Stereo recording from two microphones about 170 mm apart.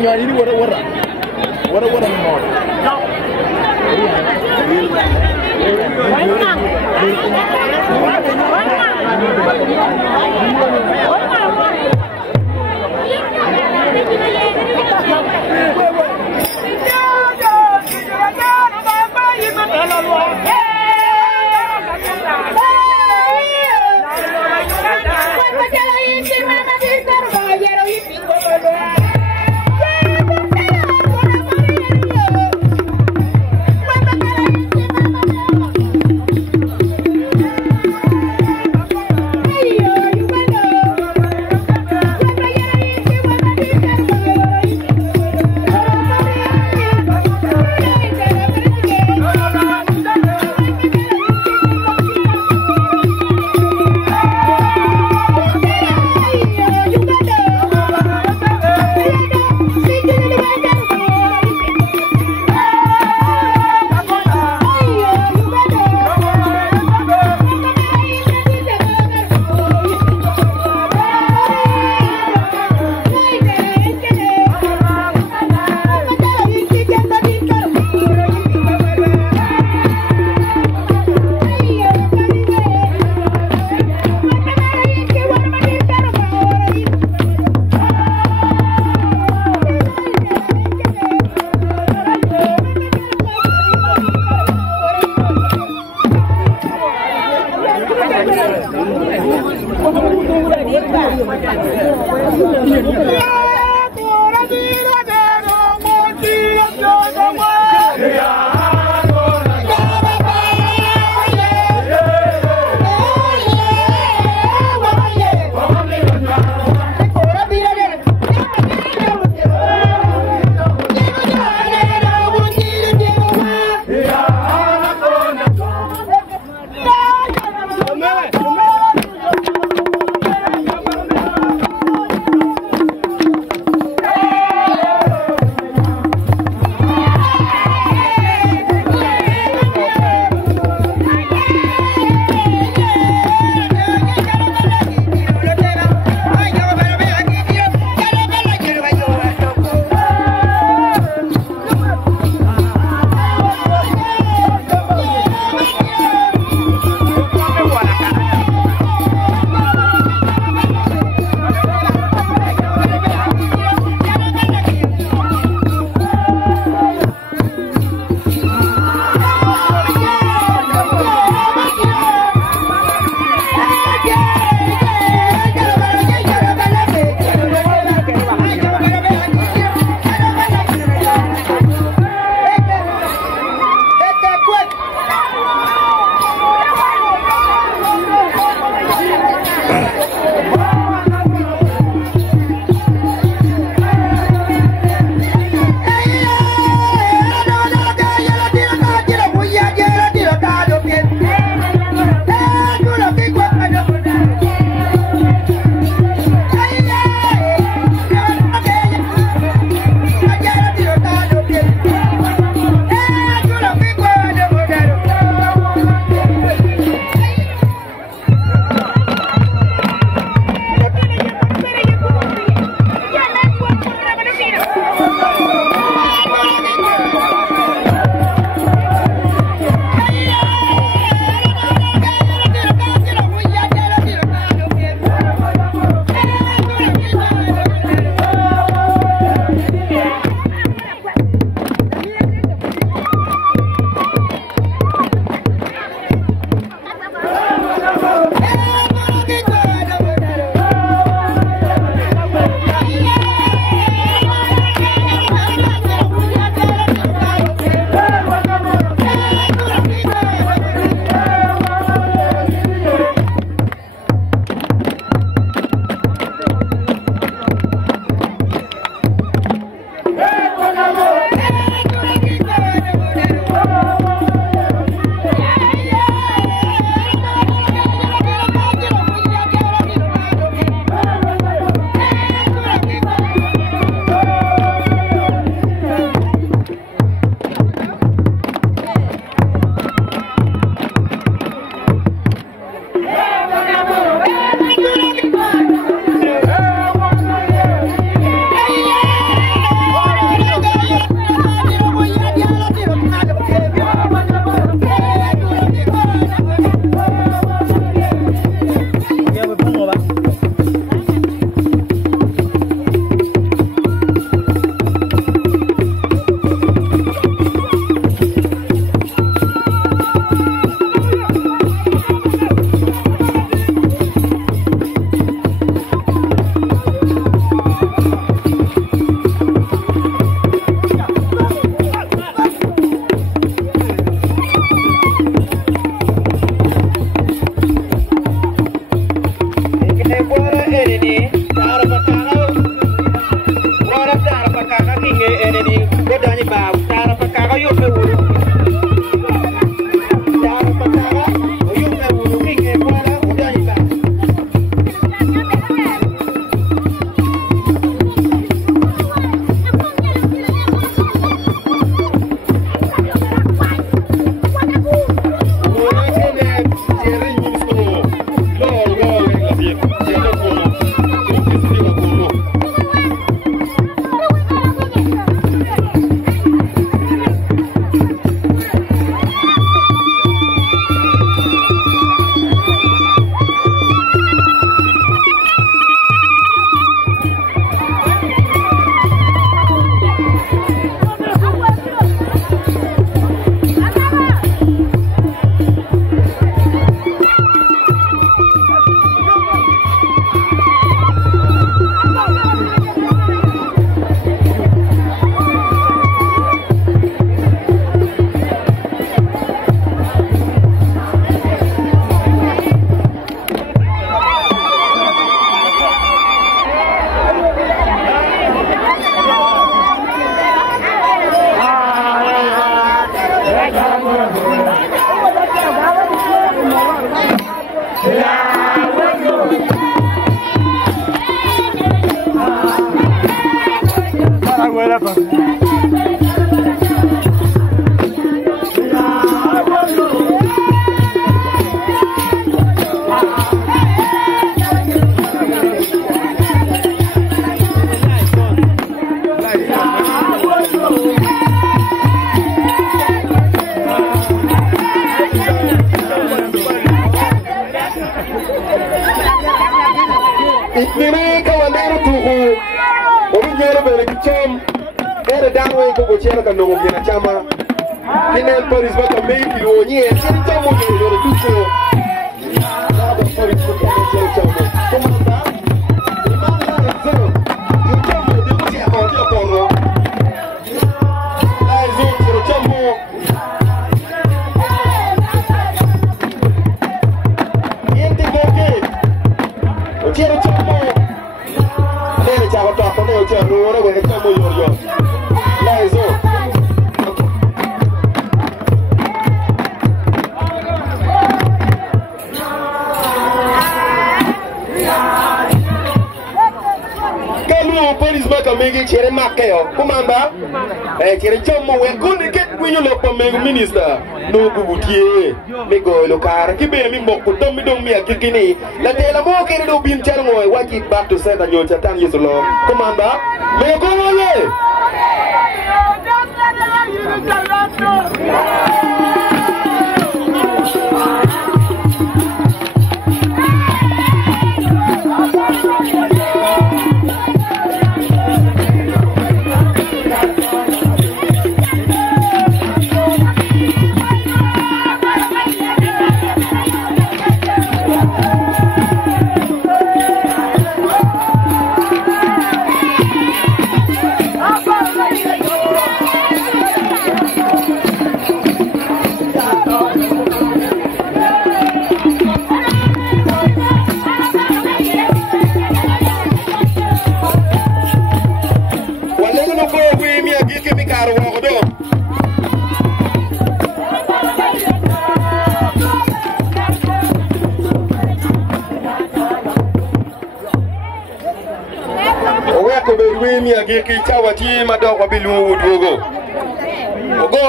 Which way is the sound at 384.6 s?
20° right (ahead or behind).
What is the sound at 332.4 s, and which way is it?
Music, 65° right (ahead or behind).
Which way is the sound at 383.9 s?
45° right (ahead or behind).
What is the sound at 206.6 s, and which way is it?
Music, 20° left (ahead or behind).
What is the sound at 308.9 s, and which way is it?
Music, 50° right (ahead or behind).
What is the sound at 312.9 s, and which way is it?
Music, 65° right (ahead or behind).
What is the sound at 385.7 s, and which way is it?
Music, 5° left (ahead or behind).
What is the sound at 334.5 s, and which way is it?
Music, 60° right (ahead or behind).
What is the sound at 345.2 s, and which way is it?
Music, 40° left (ahead or behind).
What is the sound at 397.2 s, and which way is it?
Music, 45° right (ahead or behind).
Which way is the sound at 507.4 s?
45° left (ahead or behind).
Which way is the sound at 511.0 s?
50° left (ahead or behind).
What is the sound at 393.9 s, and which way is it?
Music, 25° right (ahead or behind).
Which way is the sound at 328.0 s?
Centre (ahead or behind).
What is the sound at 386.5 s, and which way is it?
Music, 20° right (ahead or behind).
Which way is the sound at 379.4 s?
40° right (ahead or behind).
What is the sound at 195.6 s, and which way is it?
Music, 20° left (ahead or behind).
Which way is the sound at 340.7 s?
55° left (ahead or behind).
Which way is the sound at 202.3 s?
20° left (ahead or behind).